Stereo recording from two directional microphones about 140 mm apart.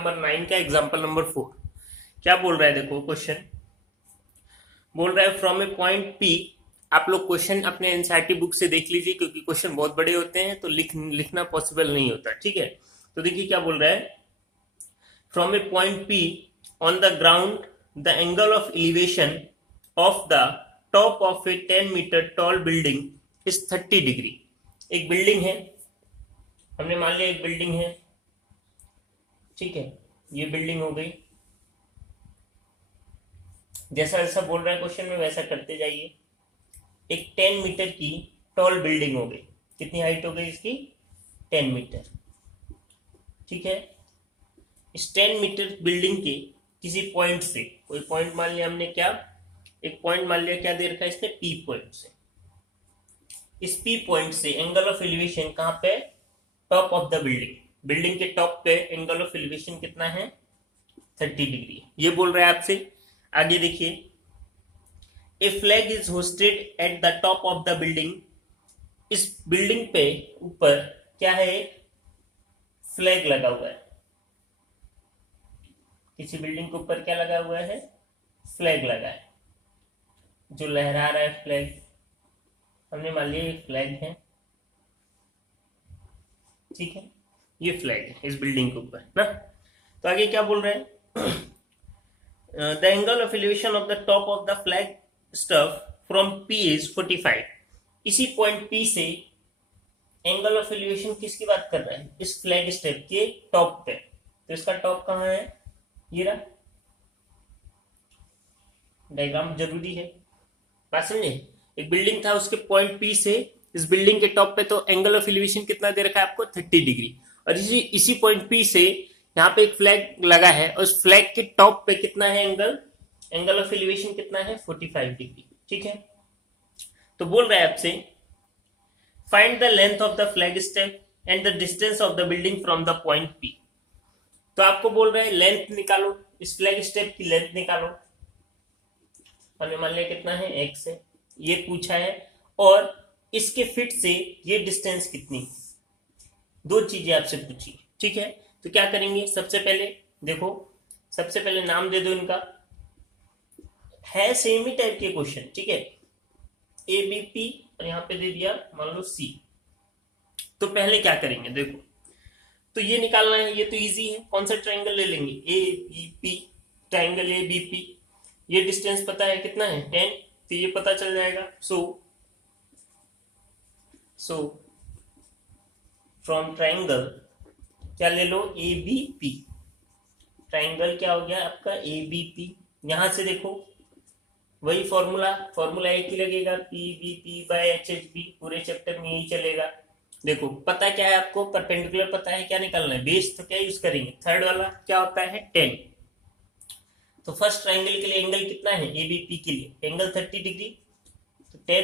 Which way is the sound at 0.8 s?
30° right (ahead or behind).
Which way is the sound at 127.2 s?
Centre (ahead or behind).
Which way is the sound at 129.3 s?
15° right (ahead or behind).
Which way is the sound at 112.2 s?
30° right (ahead or behind).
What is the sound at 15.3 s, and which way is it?
Speech, 25° right (ahead or behind).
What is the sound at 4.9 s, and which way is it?
Speech, 25° right (ahead or behind).